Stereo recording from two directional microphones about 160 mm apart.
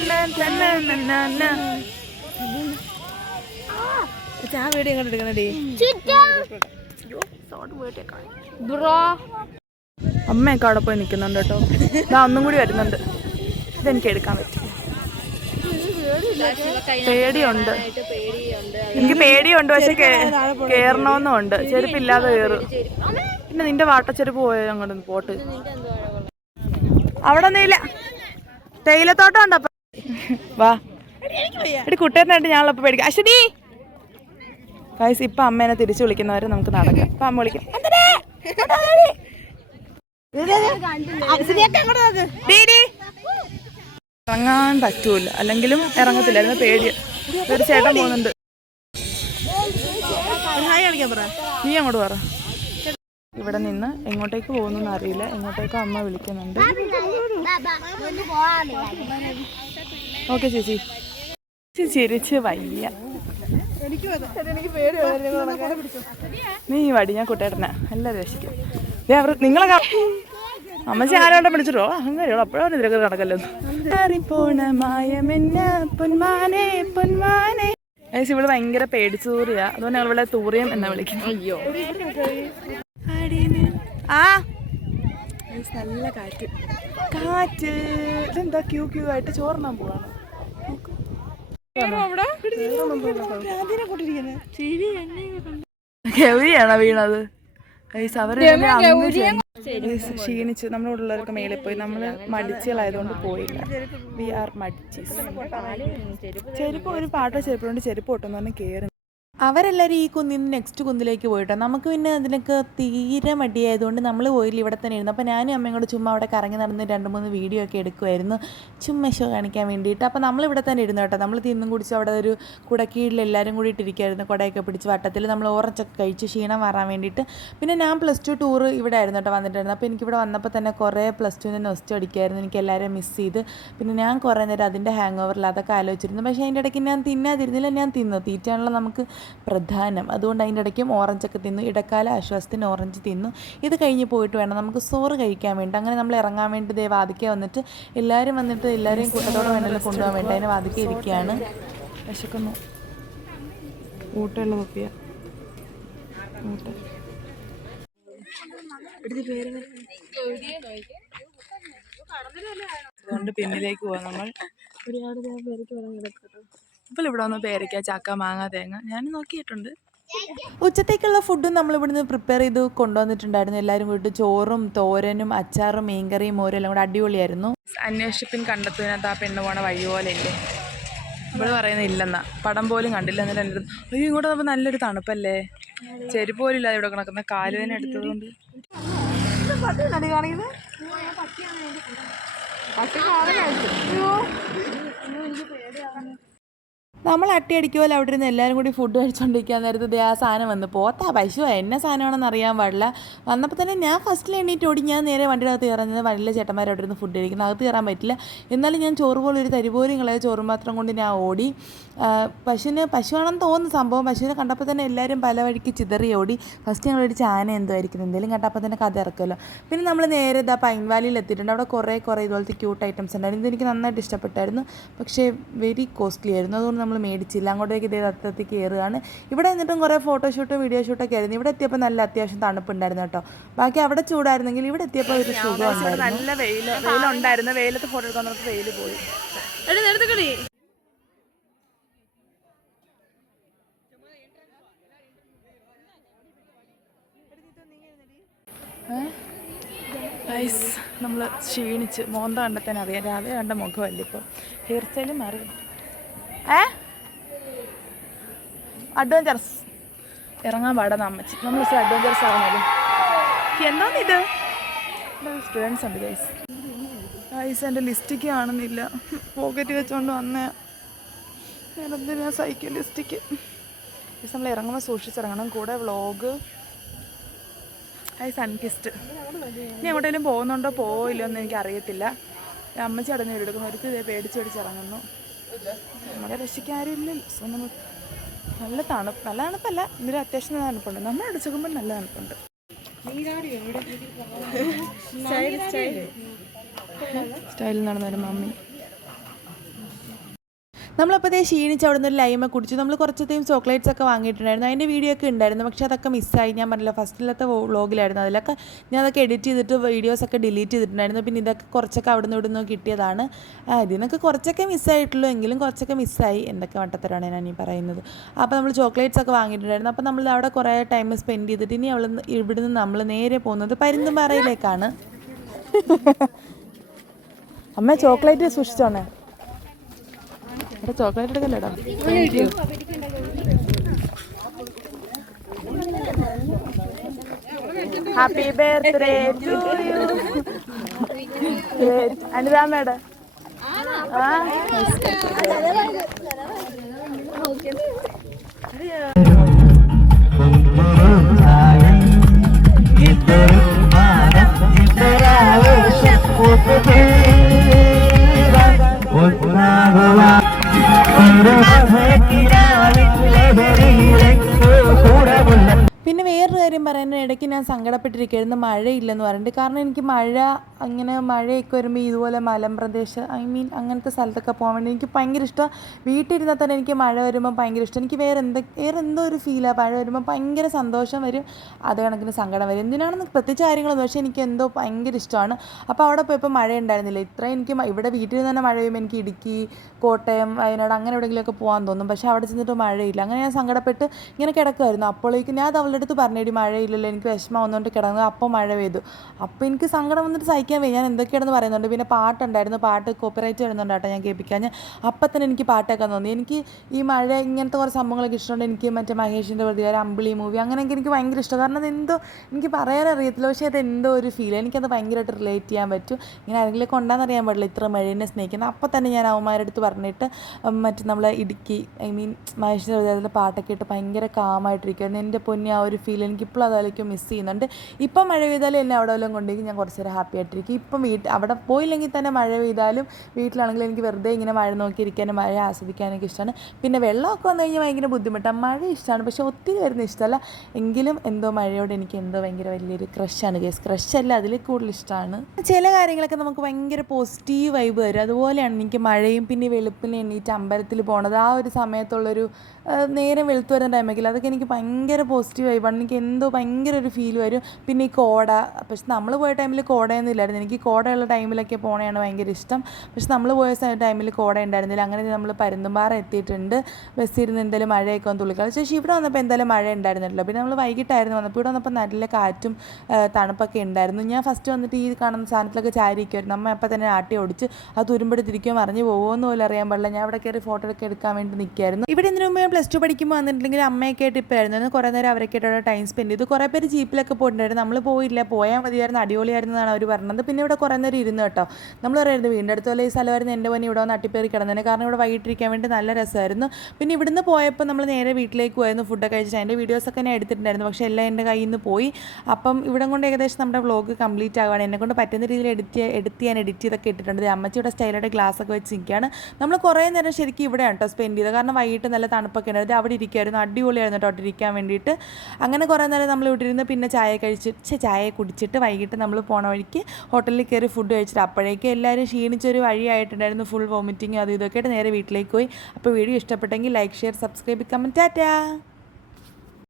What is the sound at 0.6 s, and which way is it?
Speech, 10° right (ahead or behind).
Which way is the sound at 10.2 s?
Centre (ahead or behind).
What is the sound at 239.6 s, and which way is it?
Speech, 30° left (ahead or behind).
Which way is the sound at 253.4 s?
5° left (ahead or behind).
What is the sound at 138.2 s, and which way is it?
A woman's voice, 30° right (ahead or behind).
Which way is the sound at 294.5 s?
40° left (ahead or behind).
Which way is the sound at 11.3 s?
35° right (ahead or behind).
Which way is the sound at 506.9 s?
35° right (ahead or behind).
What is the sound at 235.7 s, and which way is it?
Speech, 10° right (ahead or behind).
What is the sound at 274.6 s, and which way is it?
Speech, centre (ahead or behind).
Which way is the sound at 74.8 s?
15° left (ahead or behind).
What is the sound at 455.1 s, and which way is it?
A woman's voice, 30° right (ahead or behind).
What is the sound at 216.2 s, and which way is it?
A woman's voice, 20° right (ahead or behind).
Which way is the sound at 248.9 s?
5° right (ahead or behind).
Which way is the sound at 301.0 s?
50° right (ahead or behind).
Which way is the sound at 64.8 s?
25° right (ahead or behind).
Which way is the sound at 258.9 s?
5° right (ahead or behind).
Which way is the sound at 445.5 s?
50° right (ahead or behind).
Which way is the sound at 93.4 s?
60° left (ahead or behind).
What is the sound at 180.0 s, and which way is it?
Speech, 65° right (ahead or behind).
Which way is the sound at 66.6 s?
5° left (ahead or behind).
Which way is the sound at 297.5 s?
Centre (ahead or behind).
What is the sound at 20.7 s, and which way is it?
Speech, 10° left (ahead or behind).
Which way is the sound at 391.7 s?
30° right (ahead or behind).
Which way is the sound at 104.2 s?
10° right (ahead or behind).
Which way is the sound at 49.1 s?
90° right.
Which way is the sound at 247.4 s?
15° left (ahead or behind).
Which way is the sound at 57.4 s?
80° right.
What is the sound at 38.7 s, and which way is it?
Speech, 15° left (ahead or behind).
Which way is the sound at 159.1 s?
70° right (ahead or behind).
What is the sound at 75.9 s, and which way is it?
Speech, centre (ahead or behind).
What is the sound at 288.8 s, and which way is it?
Speech, centre (ahead or behind).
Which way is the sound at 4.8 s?
30° left (ahead or behind).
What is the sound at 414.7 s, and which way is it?
A woman's voice, 30° right (ahead or behind).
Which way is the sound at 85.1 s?
85° left.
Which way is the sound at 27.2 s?
15° left (ahead or behind).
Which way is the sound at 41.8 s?
90° left.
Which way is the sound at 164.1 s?
15° left (ahead or behind).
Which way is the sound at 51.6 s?
5° right (ahead or behind).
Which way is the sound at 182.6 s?
20° right (ahead or behind).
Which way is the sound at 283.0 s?
25° right (ahead or behind).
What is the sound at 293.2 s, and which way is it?
Speech, 90° left.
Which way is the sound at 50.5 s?
50° right (ahead or behind).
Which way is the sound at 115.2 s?
30° right (ahead or behind).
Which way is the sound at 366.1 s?
35° right (ahead or behind).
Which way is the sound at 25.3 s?
25° right (ahead or behind).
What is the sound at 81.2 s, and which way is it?
Speech, 35° left (ahead or behind).